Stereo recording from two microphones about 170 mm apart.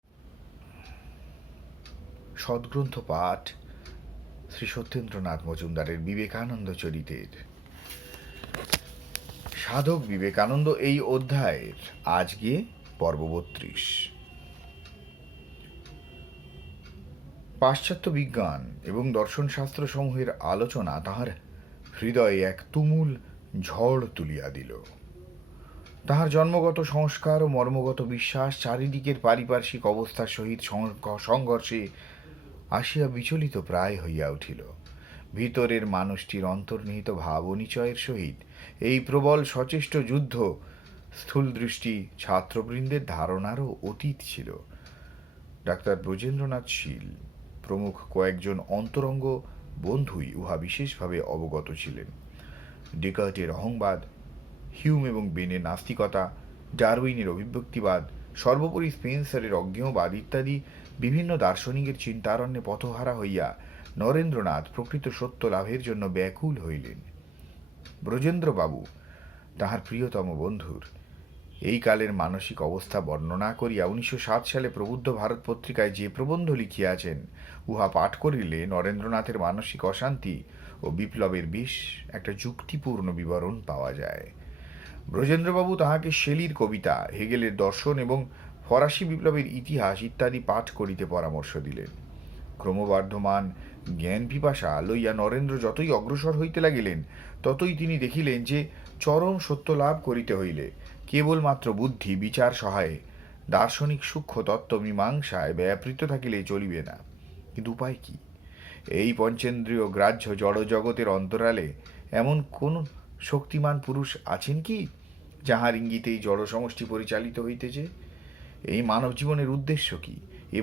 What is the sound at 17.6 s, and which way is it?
Speech, 10° right (ahead or behind).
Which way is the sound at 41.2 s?
10° right (ahead or behind).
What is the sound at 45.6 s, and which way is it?
A man's voice, 10° right (ahead or behind).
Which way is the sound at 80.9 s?
10° right (ahead or behind).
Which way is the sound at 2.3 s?
10° right (ahead or behind).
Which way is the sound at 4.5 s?
5° right (ahead or behind).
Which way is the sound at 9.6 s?
10° right (ahead or behind).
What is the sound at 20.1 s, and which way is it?
Speech, 10° right (ahead or behind).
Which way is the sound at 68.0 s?
10° right (ahead or behind).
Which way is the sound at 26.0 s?
10° right (ahead or behind).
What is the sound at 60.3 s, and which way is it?
Speech, 10° right (ahead or behind).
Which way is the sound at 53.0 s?
10° right (ahead or behind).